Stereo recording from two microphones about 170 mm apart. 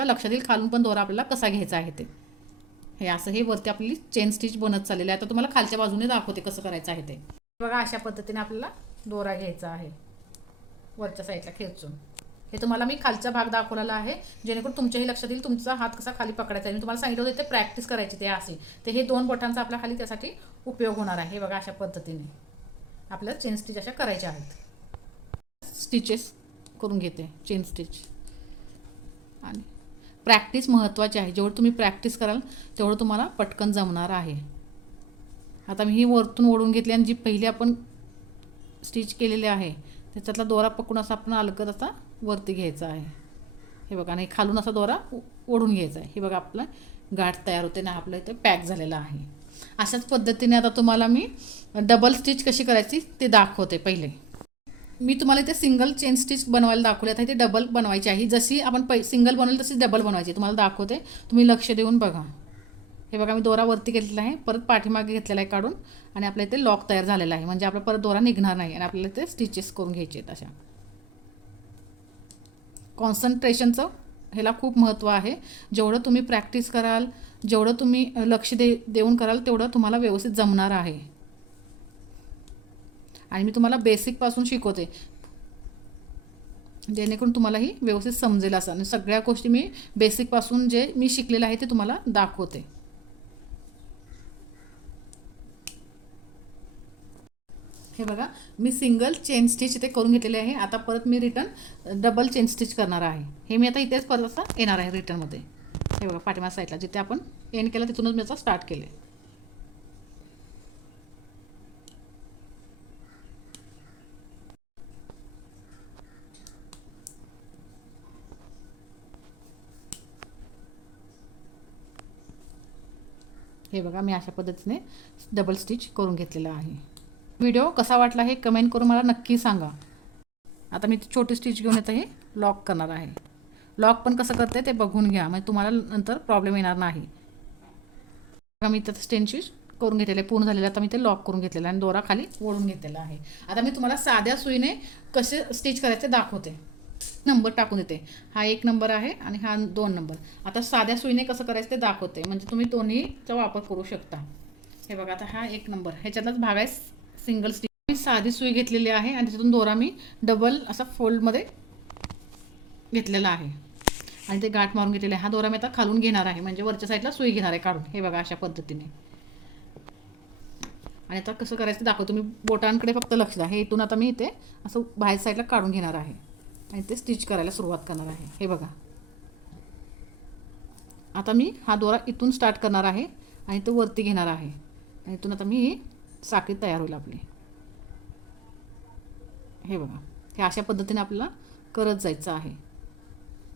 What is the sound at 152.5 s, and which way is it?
A woman's voice, 65° right (ahead or behind).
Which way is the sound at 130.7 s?
75° right (ahead or behind).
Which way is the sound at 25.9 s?
50° right (ahead or behind).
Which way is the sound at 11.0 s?
10° right (ahead or behind).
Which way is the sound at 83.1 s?
55° right (ahead or behind).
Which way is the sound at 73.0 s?
50° right (ahead or behind).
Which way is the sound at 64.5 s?
50° right (ahead or behind).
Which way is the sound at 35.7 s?
50° right (ahead or behind).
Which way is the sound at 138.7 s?
50° right (ahead or behind).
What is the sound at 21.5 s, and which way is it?
A woman's voice, 15° right (ahead or behind).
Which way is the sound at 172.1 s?
70° right (ahead or behind).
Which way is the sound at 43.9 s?
50° right (ahead or behind).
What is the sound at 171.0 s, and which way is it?
A woman's voice, 70° right (ahead or behind).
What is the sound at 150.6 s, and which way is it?
A woman's voice, 45° right (ahead or behind).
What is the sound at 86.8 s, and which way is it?
A woman's voice, 55° right (ahead or behind).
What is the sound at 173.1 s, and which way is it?
A woman's voice, 50° right (ahead or behind).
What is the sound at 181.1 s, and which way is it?
A woman's voice, 50° right (ahead or behind).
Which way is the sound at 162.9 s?
80° right.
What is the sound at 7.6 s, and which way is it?
A woman's voice, 15° right (ahead or behind).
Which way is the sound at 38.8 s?
45° right (ahead or behind).